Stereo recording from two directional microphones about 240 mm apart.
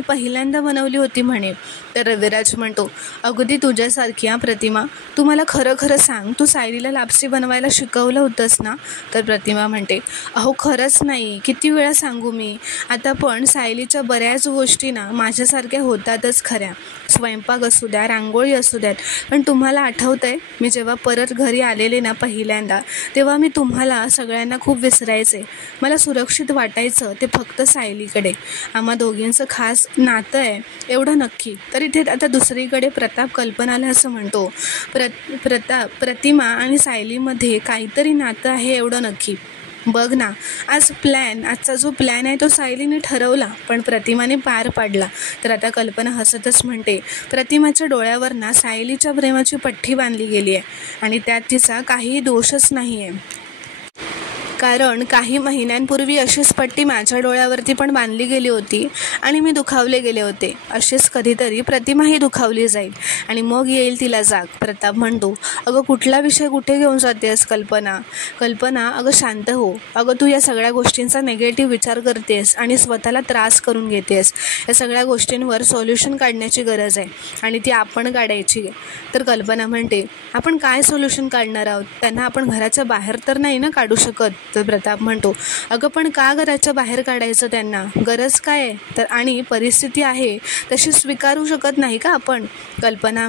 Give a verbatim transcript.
पहिल्यांदा बनवली होती म्हणे. तर रविराज म्हणतो, अगदी तुझ्यासारखी हा प्रतिमा. तू मला खरं खरं सांग, तू सायलीला लापसी बनवायला शिकवलं होतंस ना? तर प्रतिमा म्हणते, अहो खरंच नाही, किती वेळा सांगू मी. आता पण सायलीच्या बऱ्याच गोष्टी ना माझ्यासारख्या होतातच खऱ्या. स्वयंपाक असू द्या, रांगोळी असू द्यात. पण तुम्हाला आठवतं आहे, मी जेव्हा परत घरी आलेले ना पहिल्यांदा, तेव्हा मी तुम्हाला सगळ्यांना खूप विसरायचे. मला सुरक्षित वाटायचं ते फक्त सायलीकडे. आम्हा दोघींचं खास नातं आहे एवढं नक्की. तर इथे आता दुसरीकडे प्रताप कल्पनाला असं म्हणतो, प्र प्रताप प्रतिमा आणि सायलीमध्ये काहीतरी नातं आहे एवढं नक्की. बघ ना, आज प्लॅन आजचा जो प्लॅन आहे तो सायलीने ठरवला पण प्रतिमाने पार पाडला. तर आता कल्पना हसतच म्हणते, प्रतिमाच्या डोळ्यावर ना सायलीच्या प्रेमाची पट्टी बांधली गेली आहे आणि त्यात तिचा काहीही दोषच नाही आहे. कारण काही महिन्यांपूर्वी अशीच पट्टी माझ्या डोळ्यावरती पण बांधली गेली होती आणि मी दुखावले गेले होते. अशीच कधीतरी प्रतिमाही दुखावली जाईल आणि मग येईल तिला जाग. प्रताप म्हणतो, अगं कुठला विषय कुठे घेऊन जातेस कल्पना? कल्पना अगं शांत हो. अगं तू या सगळ्या गोष्टींचा नेगेटिव्ह विचार करतेस आणि स्वतःला त्रास करून घेतेस. या सगळ्या गोष्टींवर सॉल्युशन काढण्याची गरज आहे आणि ती आपण काढायची. तर कल्पना म्हणते, आपण काय सोल्युशन काढणार आहोत? त्यांना आपण घराच्या बाहेर तर नाही ना काढू शकत. तर प्रताप म्हणतो, अगं पण का घराच्या बाहेर काढायचं त्यांना? गरज काय आहे? तर आणि परिस्थिती आहे तशी स्वीकारू शकत नाही का आपण? कल्पना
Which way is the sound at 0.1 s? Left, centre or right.
Left.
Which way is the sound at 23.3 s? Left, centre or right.
Left.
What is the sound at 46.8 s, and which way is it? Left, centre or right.
A woman's voice, left.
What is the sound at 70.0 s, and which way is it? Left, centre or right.
Speech, left.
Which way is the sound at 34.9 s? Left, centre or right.
Left.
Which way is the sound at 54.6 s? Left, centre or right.
Left.